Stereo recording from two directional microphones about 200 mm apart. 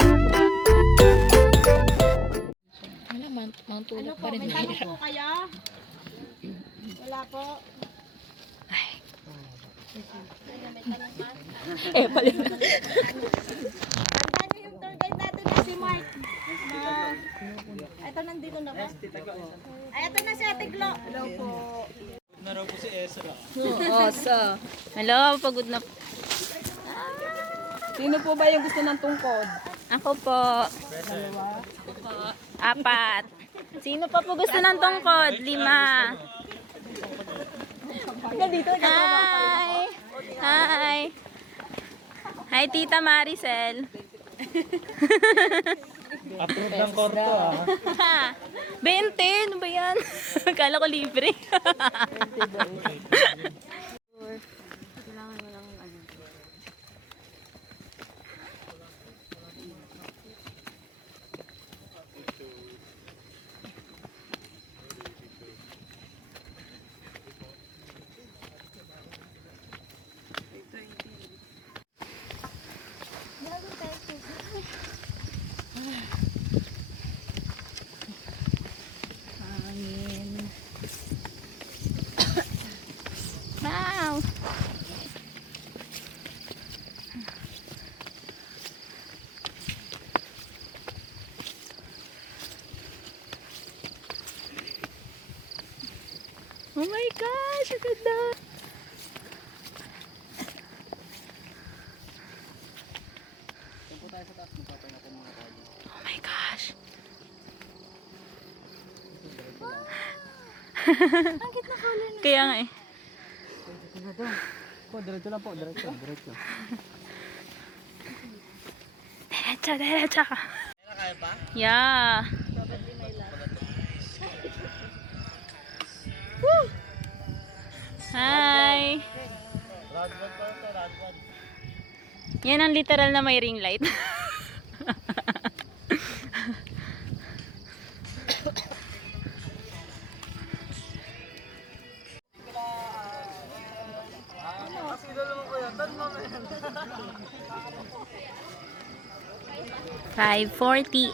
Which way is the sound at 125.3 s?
35° right (ahead or behind).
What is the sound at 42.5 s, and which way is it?
Speech, 10° left (ahead or behind).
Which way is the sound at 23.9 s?
45° right (ahead or behind).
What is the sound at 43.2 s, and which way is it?
Speech, 5° left (ahead or behind).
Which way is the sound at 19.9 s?
60° left (ahead or behind).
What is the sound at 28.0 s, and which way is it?
Speech, 30° right (ahead or behind).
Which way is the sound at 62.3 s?
5° left (ahead or behind).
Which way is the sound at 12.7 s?
55° left (ahead or behind).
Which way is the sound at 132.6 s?
5° right (ahead or behind).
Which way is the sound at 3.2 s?
50° left (ahead or behind).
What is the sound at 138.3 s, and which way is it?
Cough, 55° left (ahead or behind).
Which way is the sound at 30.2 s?
Centre (ahead or behind).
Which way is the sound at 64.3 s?
5° right (ahead or behind).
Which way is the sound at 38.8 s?
20° right (ahead or behind).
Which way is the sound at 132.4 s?
15° left (ahead or behind).